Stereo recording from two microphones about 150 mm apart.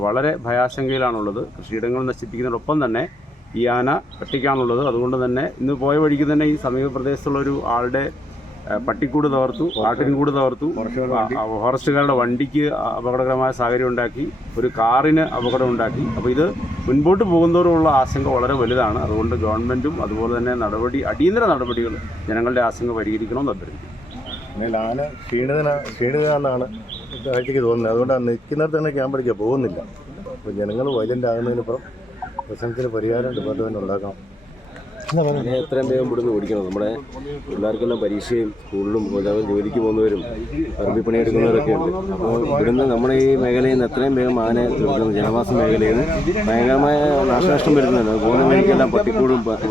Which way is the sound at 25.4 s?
35° left (ahead or behind).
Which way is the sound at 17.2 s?
10° left (ahead or behind).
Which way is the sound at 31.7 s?
20° left (ahead or behind).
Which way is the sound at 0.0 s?
20° left (ahead or behind).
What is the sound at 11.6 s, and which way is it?
Speech, 15° left (ahead or behind).